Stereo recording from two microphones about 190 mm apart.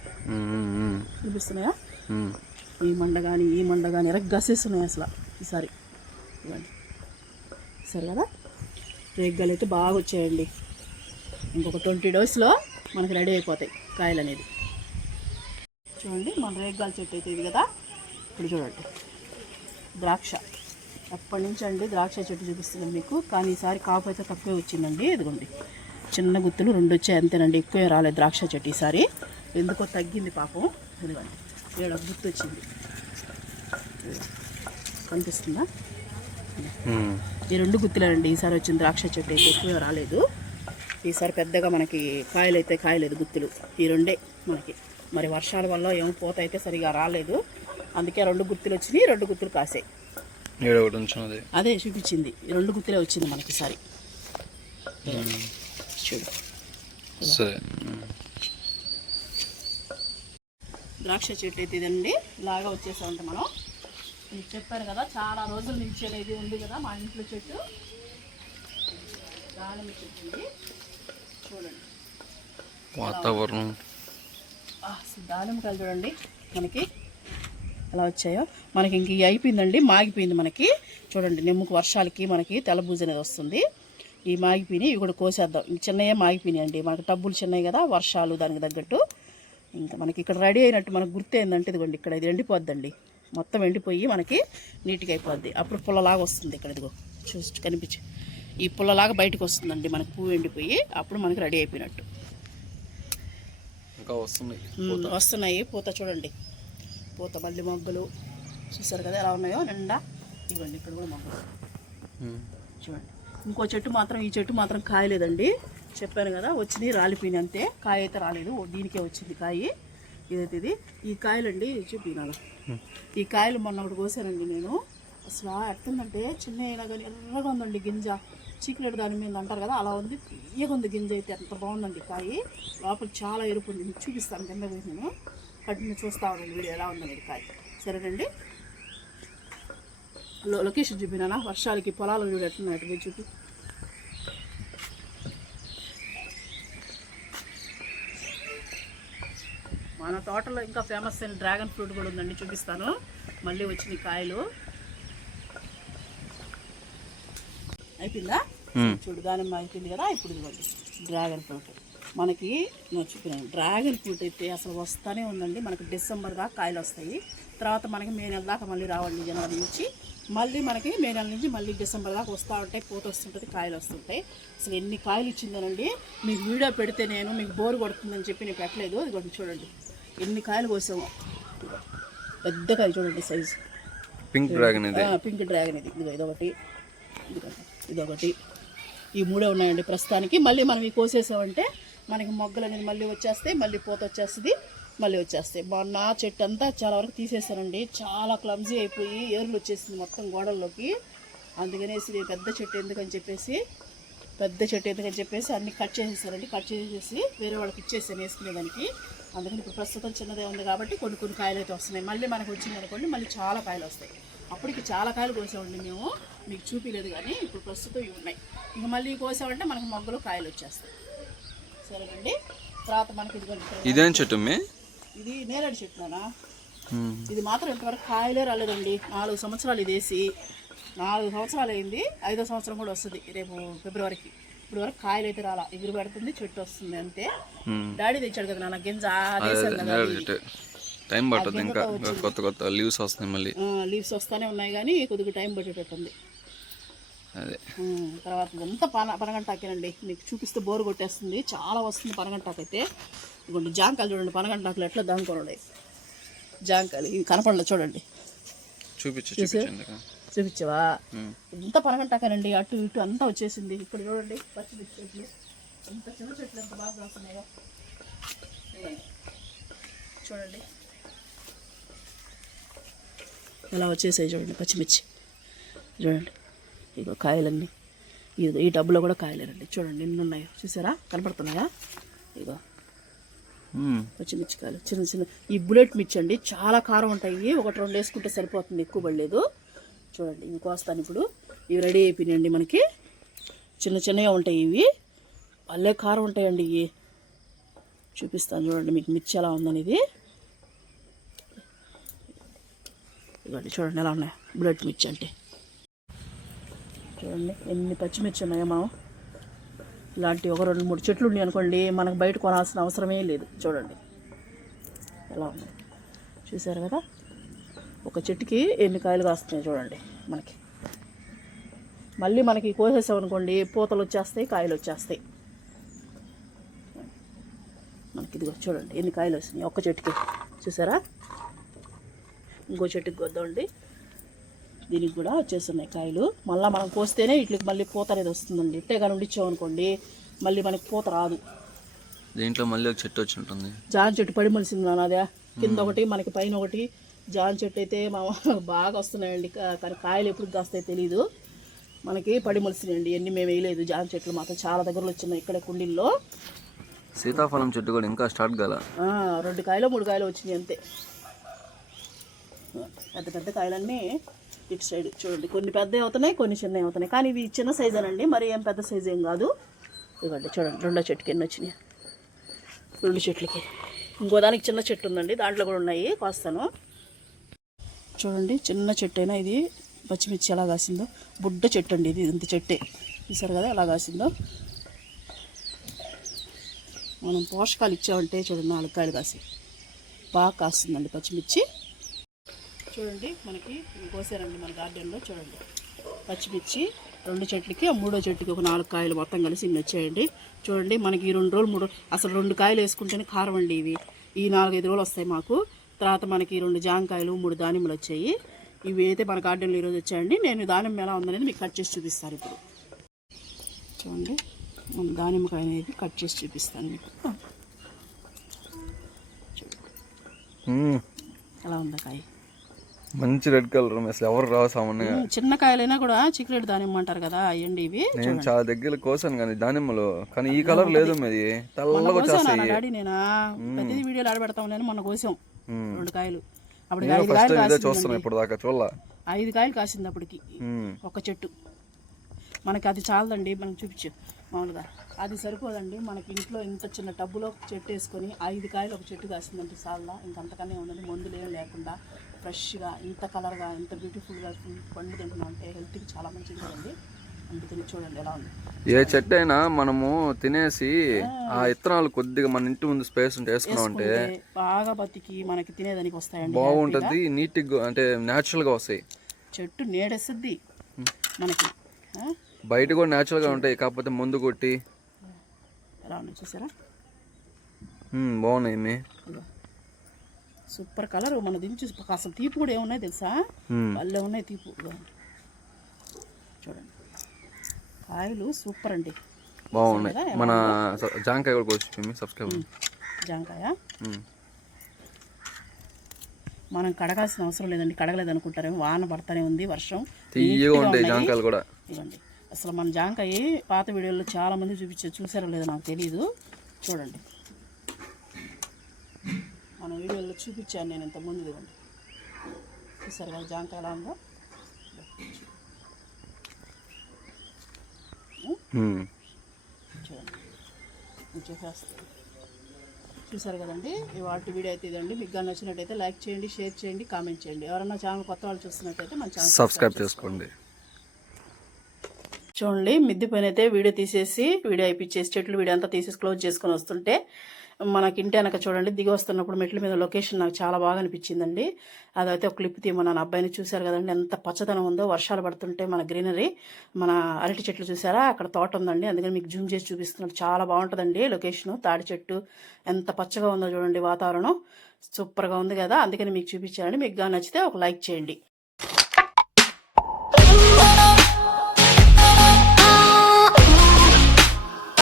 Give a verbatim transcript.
చూపిస్తున్నాయా? ఈ మండ కానీ ఈ మండ కానీ ఎరగ్గాసేస్తున్నాయి అసలు ఈసారి. ఇవ్వండి సరే కదా, రేగ్గాలు అయితే బాగా వచ్చాయండి. ఇంకొక ట్వంటీ డేస్లో మనకు రెడీ అయిపోతాయి కాయలు అనేది. చూడండి మన రేగ్గాల చెట్టు అయితే ఇది కదా. ఇప్పుడు చూడండి ద్రాక్ష, అప్పటి నుంచి అండి ద్రాక్ష చెట్టు చూపిస్తున్నాను మీకు. కానీ ఈసారి కాపు అయితే తక్కువే వచ్చిందండి. ఇదిగోండి చిన్న గుత్తులు రెండు వచ్చాయి అంతేనండి, ఎక్కువే రాలేదు ద్రాక్ష చెట్టు ఈసారి. ఎందుకో తగ్గింది పాపం. ఇదిగోండి ఏడు గుర్తు వచ్చింది, కనిపిస్తుందా? ఈ రెండు గుత్తులేనండి ఈసారి వచ్చింది ద్రాక్ష చెట్టు అయితే, ఎక్కువ రాలేదు ఈసారి. పెద్దగా మనకి కాయలు అయితే కాయలేదు, గుత్తులు ఈ రెండే మనకి. మరి వర్షాల వల్ల ఏమో పూత అయితే సరిగా రాలేదు, అందుకే రెండు గుత్తులు వచ్చినాయి, రెండు గుత్తులు కాసాయి. అదే చూపించింది, ఈ రెండు గుత్తులే వచ్చింది మనకి ఈసారి. చూడు ద్రాక్ష చెట్టు అయితే ఇదండి, ఇలాగా వచ్చేసామంటే మనం. మీకు చెప్పాను కదా చాలా రోజుల నుంచి అనేది ఉంది కదా మా ఇంట్లో చెట్టు, దానిమ్మ చెట్టు ఉంది. చూడండి వాతావరణం, దానిమ్మకాయలు చూడండి మనకి ఎలా వచ్చాయో. మనకి ఇంక అయిపోయిందండి, మాగిపోయింది మనకి. చూడండి నిమ్మకు వర్షాలకి మనకి తెల్లబూజ అనేది వస్తుంది. ఈ మాగిపోయినాయి, ఇవి కూడా కోసేద్దాం. ఇంక చిన్నయే మాగిపోయినాయి అండి, మనకి టబ్బులు చిన్నవి కదా, వర్షాలు దానికి తగ్గట్టు. ఇంకా మనకి ఇక్కడ రెడీ అయినట్టు మనకు గుర్తు ఏంటంటే ఇదిగోండి ఇక్కడ ఇది ఎండిపోద్దండి, మొత్తం ఎండిపోయి మనకి నీట్గా అయిపోద్ది. అప్పుడు పుల్లలాగా వస్తుంది ఇక్కడ, ఇదిగో చూసి కనిపించి ఈ పుల్లలాగా బయటకు వస్తుందండి మనకి పువ్వు ఎండిపోయి, అప్పుడు మనకి రెడీ అయిపోయినట్టు. ఇంకా వస్తున్నాయి వస్తున్నాయి పూత చూడండి, పూత మళ్ళీ మొగ్గలు చూసారు కదా ఎలా ఉన్నాయో నిండా. ఇవ్వండి ఇక్కడ కూడా మొగ్గలు చూడండి. ఇంకో చెట్టు మాత్రం, ఈ చెట్టు మాత్రం కాయలేదండి, చెప్పాను కదా వచ్చినాయి రాలిపోయినాయి అంతే, కాయ అయితే రాలేదు. దీనికే వచ్చింది కాయ. ఇదైతే ఇది ఈ కాయలండి చూపినాను. ఈ కాయలు మొన్న ఒకటి కోసానండి నేను. అసలు ఎట్టుందంటే చిన్న అయినా కానీ ఎర్రగా ఉందండి గింజ, చీకలేడు దాని మీద అంటారు కదా అలా ఉంది, తీయగా ఉంది గింజ అయితే. ఎంత బాగుందండి కాయ, లోపల చాలా ఎరుపు ఉంది. మీకు చూపిస్తాను కింద పోయి నేను కట్టిన చూస్తా ఉండండి వీడియో ఎలా ఉందండి కాయ. సరేనండి లొకేషన్ చూపినా, వర్షాలకి పొలాలు చూడు ఎట్లున్నాయి అటు పోయి చూపి. మన తోటలో ఇంకా ఫేమస్ అయిన డ్రాగన్ ఫ్రూట్ కూడా ఉందండి, చూపిస్తాను. మళ్ళీ వచ్చిన కాయలు అయిపోయిందా? చూడు దానిమ్మ అయిపోయింది కదా. ఇప్పుడు ఇదిగోండి డ్రాగన్ ఫ్రూట్ మనకి చూపినాను. డ్రాగన్ ఫ్రూట్ అయితే అసలు వస్తూనే ఉందండి మనకి, డిసెంబర్ దాకా కాయలు వస్తాయి. తర్వాత మనకి మే నెల దాకా మళ్ళీ రావండి, జనవరి నుంచి మళ్ళీ మనకి మే నెల నుంచి మళ్ళీ డిసెంబర్ దాకా వస్తూ ఉంటాయి, పూత వస్తుంటుంది, కాయలు వస్తుంటాయి. అసలు ఎన్ని కాయలు ఇచ్చిందనండి. మీకు వీడియో పెడితే నేను మీకు బోరు కొడుతుందని చెప్పి నేను పెట్టలేదు. ఇదిగోండి చూడండి ఎన్ని కాయలు కోసాము, పెద్ద కాయ చూడండి సైజు. పింక్ డ్రాగన్ ఇది, పింక్ డ్రాగన్ ఇది. ఇదిగో ఇదొకటి, ఇదిగోండి ఇదొకటి, ఈ మూడే ఉన్నాయండి ప్రస్తుతానికి. మళ్ళీ మనం ఈ కోసేసామంటే మనకి మొగ్గలు అనేది మళ్ళీ వచ్చేస్తాయి, మళ్ళీ పూత వచ్చేస్తుంది, మళ్ళీ వచ్చేస్తాయి. మొన్న చెట్టు అంతా చాలా వరకు తీసేసానండి, చాలా క్లమ్జీ అయిపోయి ఏర్లు వచ్చేసింది మొత్తం గోడల్లోకి. అందుకనేసి పెద్ద చెట్టు ఎందుకని చెప్పేసి పెద్ద చెట్టు ఎందుకని చెప్పేసి అన్ని కట్ చేసేసారండి. కట్ చేసేసి వేరే వాళ్ళకి ఇచ్చేసాను వేసుకునేదానికి. అందుకని ఇప్పుడు ప్రస్తుతం చిన్నదే ఉంది కాబట్టి కొన్ని కొన్ని కాయలు అయితే వస్తున్నాయి. మళ్ళీ మనకు వచ్చింది అనుకోండి మళ్ళీ చాలా కాయలు వస్తాయి. అప్పటికి చాలా కాయలు కోసామండి మేము, మీకు చూపించలేదు కానీ ఇప్పుడు ప్రస్తుతం ఇవి ఉన్నాయి. ఇంకా మళ్ళీ కోసామంటే మనకు మొగ్గలు కాయలు వచ్చేస్తాయి. సరేనండి తర్వాత మనకి ఇదేం చెట్టు, ఇది నేరేడు చెట్టునా. ఇది మాత్రం ఇంతవరకు కాయలే రాలేదండి. నాలుగు సంవత్సరాలు ఇది వేసి నాలుగు సంవత్సరాలు అయింది, ఐదో సంవత్సరం కూడా వస్తుంది రేపు ఫిబ్రవరికి. ఇప్పుడు వరకు కాయలు అయితే రాలా, ఎగురు పెడుతుంది, చెట్టు వస్తుంది అంతే. డాడీ తెచ్చాడు కదా నాన్న గింజ, టైం పడుతుంది ఇంకా, కొత్త కొత్త లీవ్స్ వస్తాయి, మళ్ళీ లీవ్స్ వస్తానే ఉన్నాయి కానీ కొద్దిగా టైం పట్టేటట్టుంది. అదే తర్వాత అంతా పన పనగంటాకేనండి, మీకు చూపిస్తే బోరు కొట్టేస్తుంది, చాలా వస్తుంది పనగంటాకైతే. ఇదిగోండి జాంకాయలు చూడండి, పనగంటాకులు ఎట్లా దాంకోండి జాంకాయలు, ఇవి కనపడలేదు చూడండి. చూపించే చూపించవా? ఎంత పనగంటాకేనండి, అటు ఇటు అంతా వచ్చేసింది. ఇప్పుడు చూడండి పచ్చి చెట్లు, ఎంత చిన్న చెట్లు ఎంత బాగా కాస్తున్నాయో చూడండి, ఎలా వచ్చేసాయి చూడండి పచ్చిమిర్చి. చూడండి ఇగో కాయలన్నీ, ఇదిగో ఈ డబ్బులో కూడా కాయలేనండి చూడండి ఎన్ని ఉన్నాయో, చూసారా కనపడుతున్నాయా? ఇగో పచ్చిమిర్చి కాయలు చిన్న చిన్న, ఈ బుల్లెట్ మిర్చి అండి చాలా కారం ఉంటాయి, ఒకటి రెండు వేసుకుంటే సరిపోతుంది, ఎక్కువ పడలేదు. చూడండి ఇవి కోస్తాను ఇప్పుడు, ఇవి రెడీ అయిపోయినాయండి మనకి. చిన్న చిన్నగా ఉంటాయి ఇవి, భలే కారం ఉంటాయండి ఇవి. చూపిస్తాను చూడండి మీకు మిర్చి ఎలా ఉందని. ఇది ఇవ్వండి చూడండి ఎలా ఉన్నాయి బుల్లెట్ మిర్చి అంటే. చూడండి ఎన్ని పచ్చిమిర్చి ఉన్నాయో. మనం ఇలాంటి ఒక రెండు మూడు చెట్లు ఉన్నాయి అనుకోండి, మనకు బయట కొనాల్సిన అవసరమే లేదు. చూడండి ఎలా ఉన్నాయి, చూసారు కదా. ఒక చెట్టుకి ఎన్ని కాయలు కాస్తున్నాయి చూడండి మనకి. మళ్ళీ మనకి కోసేసామనుకోండి పూతలు వచ్చేస్తాయి, కాయలు వచ్చేస్తాయి మనకి. ఇదిగో చూడండి ఎన్ని కాయలు వస్తున్నాయి ఒక్క చెట్టుకి, చూసారా. ఇంకో చెట్టుకి వద్దామండి, దీనికి కూడా వచ్చేస్తున్నాయి కాయలు. మళ్ళీ మనం కోస్తేనే వీటికి మళ్ళీ పూత అనేది వస్తుందండి. ఇట్టే కానీ ఉండిచ్చామనుకోండి మళ్ళీ మనకి పూత రాదు. దీంట్లో మళ్ళీ ఒక చెట్టు వచ్చి ఉంటుంది, జాన్ చెట్టు పడి మలిసింది నాదే. కింద ఒకటి మనకి పైన ఒకటి జాన్ చెట్టు అయితే మా బాగా వస్తున్నాయండి, కానీ కాయలు ఎప్పుడు కాస్తాయో తెలీదు. మనకి పడి మొలిసినాయండి, ఎన్ని మేము వేయలేదు. జాన్ చెట్లు మాత్రం చాలా దగ్గరలో వచ్చినాయి ఇక్కడ కుండీల్లో. సీతాఫలం చెట్టు కూడా ఇంకా స్టార్ట్ కాల, రెండు కాయలు మూడు కాయలు వచ్చినాయి అంతే. పెద్ద పెద్ద కాయలన్నీ ఇటు సైడ్ చూడండి, కొన్ని పెద్దవి అవుతున్నాయి కొన్ని చిన్నవి అవుతున్నాయి. కానీ ఇవి చిన్న సైజేనండి, మరి ఏం పెద్ద సైజు ఏం కాదు. ఇవ్వండి చూడండి రెండో చెట్టుకి ఎన్ని వచ్చినాయి, రెండు చెట్లకి. ఇంకో దానికి చిన్న చెట్టు ఉందండి, దాంట్లో కూడా ఉన్నాయి, కోస్తాను. చూడండి చిన్న చెట్టు అయినా ఇది పచ్చిమిర్చి ఎలా కాసిందో. బుడ్డ చెట్టు అండి ఇది, ఇంత చెట్టే చూసారు కదా ఎలా కాసిందో. మనం పోషకాలు ఇచ్చామంటే చూడండి నాలుగు కాయలు కాసి బాగా కాస్తుందండి పచ్చిమిర్చి. చూడండి మనకి కోసారండి మన గార్డెన్లో. చూడండి పచ్చిమిర్చి రెండు చెట్లకి, ఆ మూడో చెట్టుకి ఒక నాలుగు కాయలు మొత్తం కలిసి ఇన్ని వచ్చాయండి. చూడండి మనకి ఈ రెండు రోజులు మూడు అసలు రెండు కాయలు వేసుకుంటేనే కారం అండి ఇవి. ఈ నాలుగైదు రోజులు వస్తాయి మాకు. తర్వాత మనకి రెండు జాంకాయలు మూడు దానిమ్మలు వచ్చాయి. ఇవి అయితే మన గార్డెన్లో ఈరోజు వచ్చాయండి. నేను దానిమ్మ ఎలా ఉందనేది మీకు కట్ చేసి చూపిస్తాను ఇప్పుడు. చూడండి దానిమ్మకాయ అనేది కట్ చేసి చూపిస్తాను మీకు. ఎలా ఉందా కాయ, మంచి రెడ్ కలర్. అసలు ఎవరు రావు సామాన్యంగా. చిన్న కాయలైనా కూడా చిక్లెట్ దానిమ్మ అంటారు కదా, అయ్యండి ఇవి. నేను చాలా దగ్గర కోసాను కానీ దానిమ్మలో, కానీ ఈ కలర్ లేదు. మరి తెల్లగా డాడీ నేను ప్రతి వీడియోలో ఆడబెడతాం నేను మొన్న కోసాం రెండు కాయలు. అప్పుడు ఐదు కాయలు చూస్తున్నాను ఇప్పుడు దాకా చూడాల. ఐదు కాయలు కాసింది అప్పటికి ఒక చెట్టు. మనకి అది చాలదండి, మనం చూపించు మామూలుగా అది సరిపోదండి. మనకి ఇంట్లో ఇంత చిన్న టబ్బులో చెట్టు వేసుకొని ఐదు కాయలు ఒక చెట్టు కాసిందంటే చాలా. ఇంకంతకనే ఉందండి, మందులు ఏం లేకుండా ఫ్రెష్గా ఇంత కలర్గా ఇంత బ్యూటిఫుల్గా పండు తింటున్నాం అంటే హెల్త్కి చాలా మంచిది కదండి. అందుకని చూడండి ఎలా ఉంది. ఏ చెట్టు అయినా మనము తినేసి ఆ ఇత్తనాలు కొద్దిగా మన ఇంటి ముందు స్పేస్ ఉంటే వేసుకున్నాం అంటే బాగా బతికి మనకి తినేదానికి వస్తాయండి, బాగుంటుంది. నీట్గా అంటే న్యాచురల్గా వస్తాయి. చెట్టు నీడేస్తుంది మనకి, బయట కూడా న్యాచురల్గా ఉంటాయి, కాకపోతే ముందు కొట్టి ఎలా ఉన్నాయి చూసారా. బాగున్నాయి, సూపర్ కలర్. మన దించి అసలు తీపు కూడా ఏమున్నాయి తెలుసా, వాళ్ళే ఉన్నాయి తీపు. చూడండి కాయలు సూపర్ అండి, బాగున్నాయి. మన జాంకాయ కూడా కోసి సబ్స్క్రైబ్. జాంకాయ మనం కడగాల్సిన అవసరం లేదండి, కడగలేదు అనుకుంటారేమో. వాన పడతానే ఉంది, వర్షం తీయగా ఉంటాయి జాంకాయలు కూడా. ఇవ్వండి అసలు మన జాంకాయ పాత వీడియోలో చాలా మంది చూపించారు, చూసారో లేదో నాకు తెలియదు. చూడండి మన వీడియోలో చూపించాను నేను ఇంతకుముందు. ఇవ్వండి చూసారు కదా జాంకాయ ఎలా ఉందో. చూసారు కదండి వాటి వీడియో అయితే ఇదండి. మీకు కానీ నచ్చినట్టయితే లైక్ చేయండి, షేర్ చేయండి, కామెంట్ చేయండి. ఎవరైనా ఛానల్ కొత్త వాళ్ళు చూస్తున్నట్టయితే మన ఛానల్ సబ్స్క్రైబ్ చేసుకోండి. చూడండి మిద్దె పైన అయితే వీడియో తీసేసి వీడియో అయిపించేసి చెట్లు వీడియో అంతా తీసేసి క్లోజ్ చేసుకొని వస్తుంటే మనకి ఇంటి వెనక చూడండి దిగి వస్తున్నప్పుడు మెట్ల మీద లొకేషన్ నాకు చాలా బాగా అనిపించిందండి. అదైతే ఒక క్లిప్ తీయమన్నాను. అబ్బాయిని చూశారు కదండి ఎంత పచ్చదనం ఉందో, వర్షాలు పడుతుంటే మన గ్రీనరీ. మన అరటి చెట్లు చూసారా, అక్కడ తోట ఉందండి, అందుకని మీకు జూమ్ చేసి చూపిస్తున్నాడు. చాలా బాగుంటుందండి లొకేషను. తాడి చెట్టు ఎంత పచ్చగా ఉందో చూడండి, వాతావరణం సూపర్గా ఉంది కదా, అందుకని మీకు చూపించానండి. మీకు కానీ నచ్చితే ఒక లైక్ చేయండి.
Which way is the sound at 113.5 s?
70° left (ahead or behind).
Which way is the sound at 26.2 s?
85° left.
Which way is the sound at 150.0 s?
Centre (ahead or behind).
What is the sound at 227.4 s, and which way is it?
A woman's voice, 15° right (ahead or behind).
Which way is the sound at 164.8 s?
5° left (ahead or behind).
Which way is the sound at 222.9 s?
25° right (ahead or behind).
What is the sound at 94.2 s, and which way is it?
Speech, 60° left (ahead or behind).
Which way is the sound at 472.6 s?
10° left (ahead or behind).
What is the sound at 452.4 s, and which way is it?
Speech, 25° left (ahead or behind).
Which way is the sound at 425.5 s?
60° left (ahead or behind).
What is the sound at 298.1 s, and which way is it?
Speech, 35° right (ahead or behind).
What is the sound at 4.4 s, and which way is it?
Speech, 10° right (ahead or behind).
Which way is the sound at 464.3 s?
65° left (ahead or behind).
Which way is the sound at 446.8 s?
25° left (ahead or behind).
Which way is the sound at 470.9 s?
30° left (ahead or behind).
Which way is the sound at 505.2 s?
70° left (ahead or behind).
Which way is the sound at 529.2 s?
10° left (ahead or behind).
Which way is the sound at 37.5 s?
80° left.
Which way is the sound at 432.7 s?
60° left (ahead or behind).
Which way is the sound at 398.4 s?
15° left (ahead or behind).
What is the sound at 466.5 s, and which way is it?
Speech, 15° left (ahead or behind).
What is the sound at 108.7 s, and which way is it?
Speech, 70° left (ahead or behind).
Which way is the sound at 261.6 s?
35° right (ahead or behind).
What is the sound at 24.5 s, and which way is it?
Speech, 80° left.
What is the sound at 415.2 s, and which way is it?
Speech, 55° left (ahead or behind).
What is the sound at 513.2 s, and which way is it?
Speech, 20° left (ahead or behind).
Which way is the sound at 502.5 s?
80° left.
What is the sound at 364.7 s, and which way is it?
A woman's voice, 35° right (ahead or behind).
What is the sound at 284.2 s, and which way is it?
Speech, 30° right (ahead or behind).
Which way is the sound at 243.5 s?
30° right (ahead or behind).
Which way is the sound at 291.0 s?
40° right (ahead or behind).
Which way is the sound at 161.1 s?
30° right (ahead or behind).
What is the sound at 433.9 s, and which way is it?
A woman's voice, 65° left (ahead or behind).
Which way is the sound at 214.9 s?
15° left (ahead or behind).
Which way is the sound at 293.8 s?
30° right (ahead or behind).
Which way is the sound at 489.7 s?
10° left (ahead or behind).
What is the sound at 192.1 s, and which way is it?
Speech, 50° right (ahead or behind).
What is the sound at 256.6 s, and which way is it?
Speech, 25° right (ahead or behind).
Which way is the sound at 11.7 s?
35° right (ahead or behind).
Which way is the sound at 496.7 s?
65° left (ahead or behind).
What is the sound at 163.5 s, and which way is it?
Speech, 40° right (ahead or behind).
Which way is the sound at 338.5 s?
30° right (ahead or behind).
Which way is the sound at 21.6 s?
25° left (ahead or behind).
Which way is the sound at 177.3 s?
10° left (ahead or behind).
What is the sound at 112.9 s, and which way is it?
Speech, 45° left (ahead or behind).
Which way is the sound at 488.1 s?
65° left (ahead or behind).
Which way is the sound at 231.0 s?
5° left (ahead or behind).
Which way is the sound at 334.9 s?
35° right (ahead or behind).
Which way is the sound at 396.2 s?
30° left (ahead or behind).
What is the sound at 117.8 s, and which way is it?
Speech, 55° left (ahead or behind).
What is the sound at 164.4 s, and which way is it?
Speech, 5° right (ahead or behind).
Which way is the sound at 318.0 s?
5° right (ahead or behind).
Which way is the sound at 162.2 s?
15° right (ahead or behind).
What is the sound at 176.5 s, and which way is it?
Speech, 10° right (ahead or behind).